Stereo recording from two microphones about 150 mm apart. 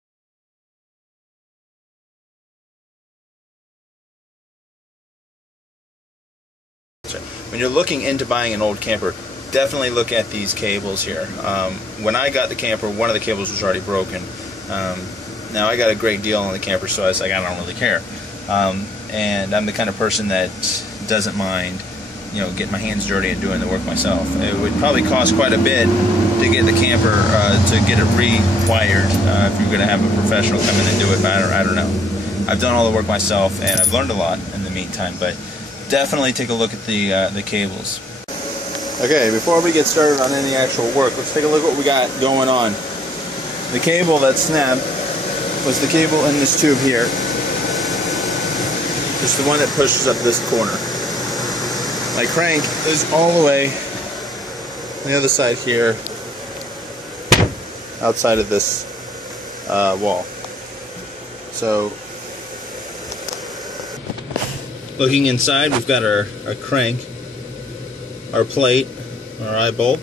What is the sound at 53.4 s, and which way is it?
Speech, 15° right (ahead or behind).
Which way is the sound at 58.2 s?
20° right (ahead or behind).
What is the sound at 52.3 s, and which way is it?
Speech, centre (ahead or behind).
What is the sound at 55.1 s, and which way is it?
Speech, 20° right (ahead or behind).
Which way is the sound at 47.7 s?
Centre (ahead or behind).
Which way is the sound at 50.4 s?
Centre (ahead or behind).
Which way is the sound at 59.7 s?
15° right (ahead or behind).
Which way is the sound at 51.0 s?
Centre (ahead or behind).